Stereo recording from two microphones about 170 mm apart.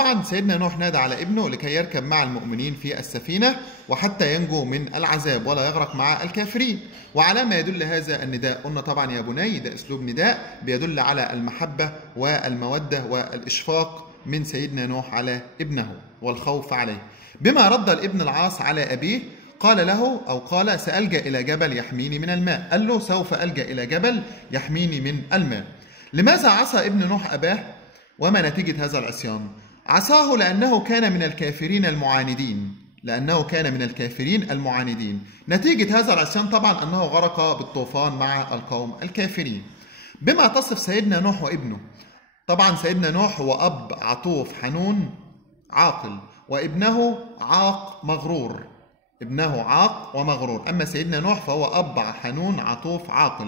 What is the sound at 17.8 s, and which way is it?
A man's voice, 70° left (ahead or behind).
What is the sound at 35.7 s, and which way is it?
A man's voice, 70° left (ahead or behind).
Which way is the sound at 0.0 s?
65° left (ahead or behind).